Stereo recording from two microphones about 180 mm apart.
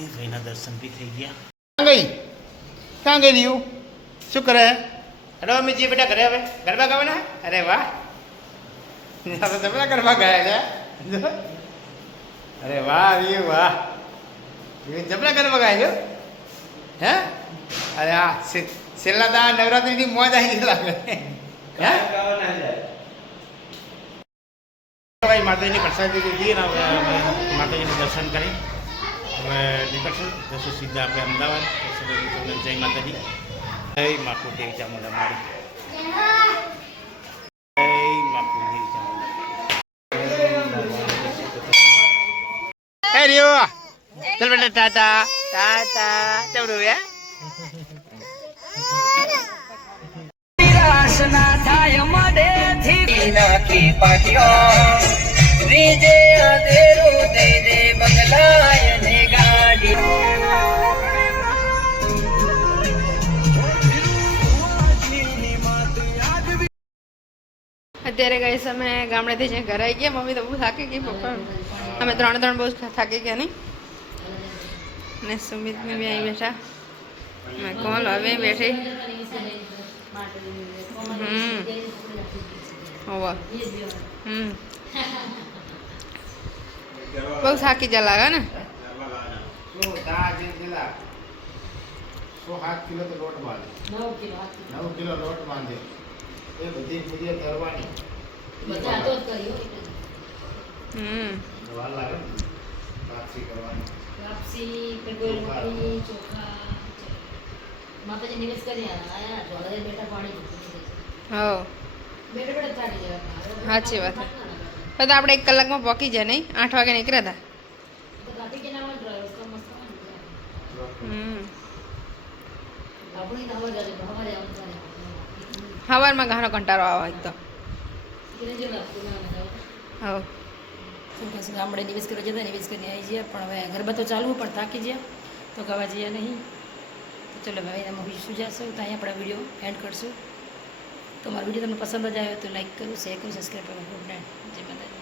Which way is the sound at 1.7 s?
10° right (ahead or behind).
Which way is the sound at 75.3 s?
5° right (ahead or behind).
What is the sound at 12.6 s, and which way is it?
Speech, 5° left (ahead or behind).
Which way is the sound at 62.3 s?
40° left (ahead or behind).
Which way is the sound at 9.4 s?
5° left (ahead or behind).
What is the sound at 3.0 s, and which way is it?
A woman's voice, 5° right (ahead or behind).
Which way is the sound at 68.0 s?
Centre (ahead or behind).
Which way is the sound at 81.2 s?
15° right (ahead or behind).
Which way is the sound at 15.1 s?
5° left (ahead or behind).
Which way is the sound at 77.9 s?
5° right (ahead or behind).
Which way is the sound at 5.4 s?
Centre (ahead or behind).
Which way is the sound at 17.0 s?
Centre (ahead or behind).